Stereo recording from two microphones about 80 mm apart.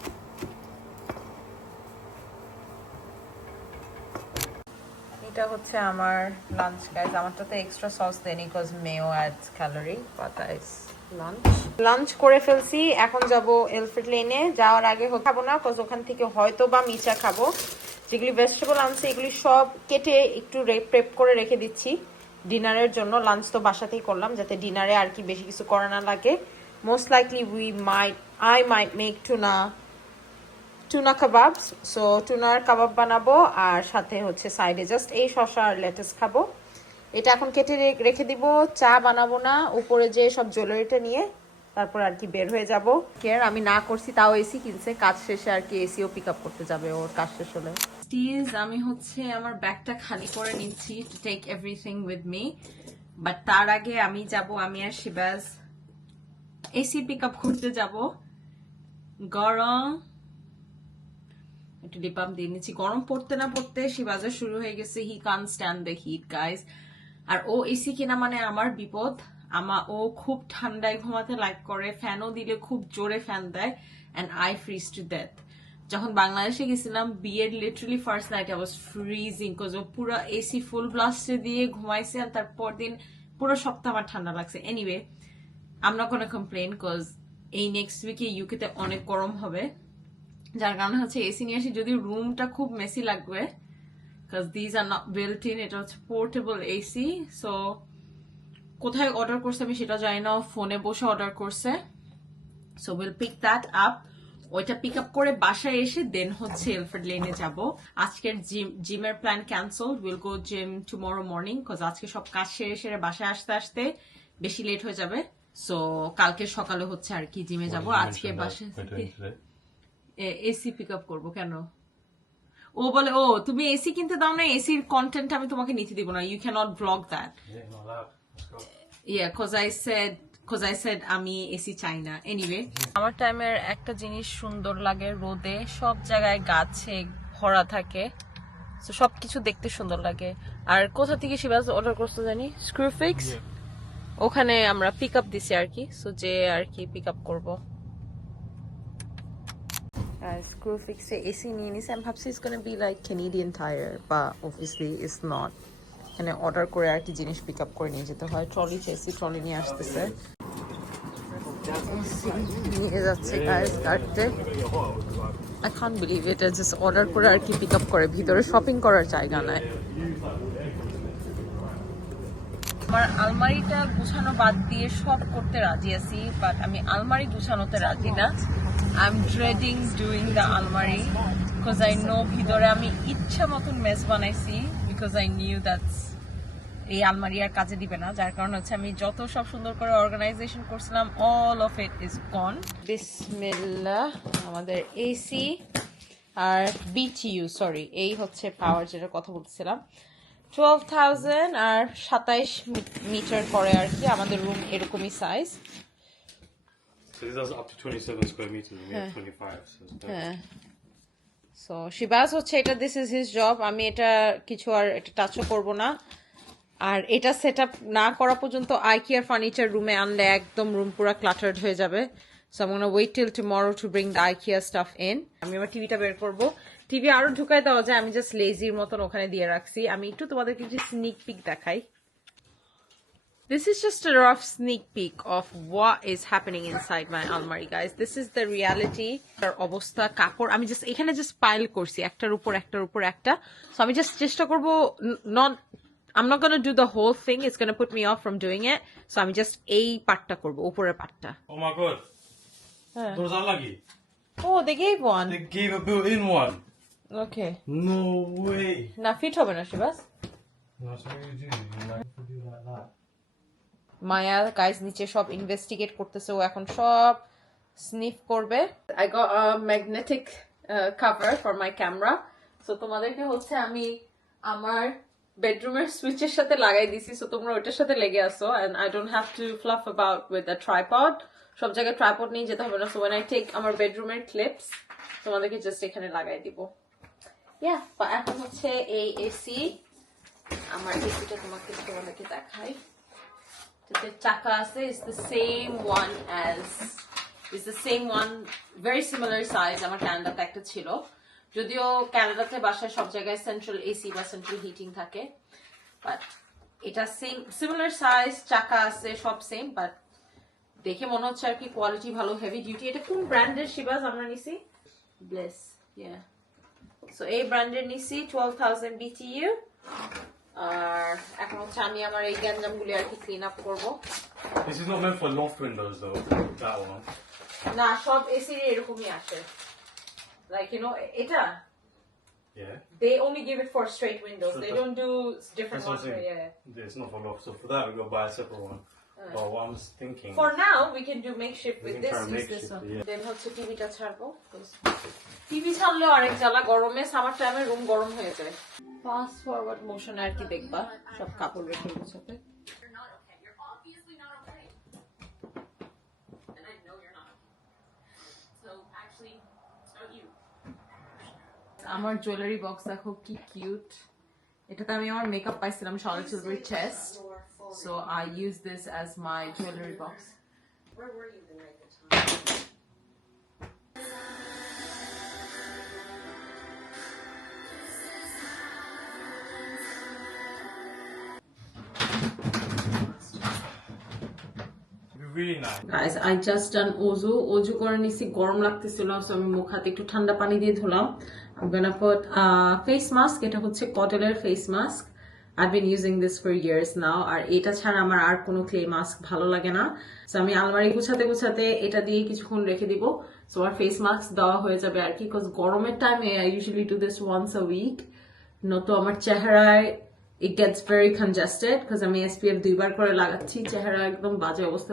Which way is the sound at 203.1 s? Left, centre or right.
Centre.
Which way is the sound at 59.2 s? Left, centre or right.
Centre.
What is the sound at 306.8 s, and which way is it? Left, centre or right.
A woman's voice, centre.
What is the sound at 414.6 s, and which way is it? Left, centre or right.
Speech, right.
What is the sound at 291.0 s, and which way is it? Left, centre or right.
Speech, centre.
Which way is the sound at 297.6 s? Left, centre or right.
Centre.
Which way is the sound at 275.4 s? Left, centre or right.
Centre.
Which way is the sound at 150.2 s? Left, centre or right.
Left.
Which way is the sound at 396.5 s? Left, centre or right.
Centre.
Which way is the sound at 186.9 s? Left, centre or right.
Centre.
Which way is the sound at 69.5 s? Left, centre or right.
Centre.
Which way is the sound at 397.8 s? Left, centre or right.
Centre.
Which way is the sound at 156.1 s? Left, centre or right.
Left.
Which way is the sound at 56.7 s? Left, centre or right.
Centre.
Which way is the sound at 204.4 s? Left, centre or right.
Centre.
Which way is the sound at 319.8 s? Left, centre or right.
Centre.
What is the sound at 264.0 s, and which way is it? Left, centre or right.
A woman's voice, centre.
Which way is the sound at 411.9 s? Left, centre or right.
Centre.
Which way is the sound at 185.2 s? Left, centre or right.
Centre.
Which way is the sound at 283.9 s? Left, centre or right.
Centre.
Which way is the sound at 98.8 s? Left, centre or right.
Centre.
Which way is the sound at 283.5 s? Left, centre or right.
Centre.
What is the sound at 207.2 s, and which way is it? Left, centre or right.
Speech, centre.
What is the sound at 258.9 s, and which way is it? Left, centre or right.
A woman's voice, centre.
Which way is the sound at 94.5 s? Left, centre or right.
Centre.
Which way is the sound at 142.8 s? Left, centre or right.
Centre.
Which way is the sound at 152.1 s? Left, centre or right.
Left.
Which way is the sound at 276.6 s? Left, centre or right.
Centre.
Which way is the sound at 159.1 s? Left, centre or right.
Left.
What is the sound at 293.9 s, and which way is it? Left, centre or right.
Speech, centre.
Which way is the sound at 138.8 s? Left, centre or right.
Centre.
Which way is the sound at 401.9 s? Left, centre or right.
Centre.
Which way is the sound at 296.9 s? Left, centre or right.
Right.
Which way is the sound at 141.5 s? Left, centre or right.
Centre.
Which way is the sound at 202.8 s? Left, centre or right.
Centre.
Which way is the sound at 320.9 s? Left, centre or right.
Centre.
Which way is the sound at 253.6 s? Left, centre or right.
Centre.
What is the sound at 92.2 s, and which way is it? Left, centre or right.
A woman's voice, centre.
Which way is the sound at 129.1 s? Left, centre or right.
Centre.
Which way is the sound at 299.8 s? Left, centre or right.
Centre.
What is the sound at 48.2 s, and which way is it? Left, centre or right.
Speech, centre.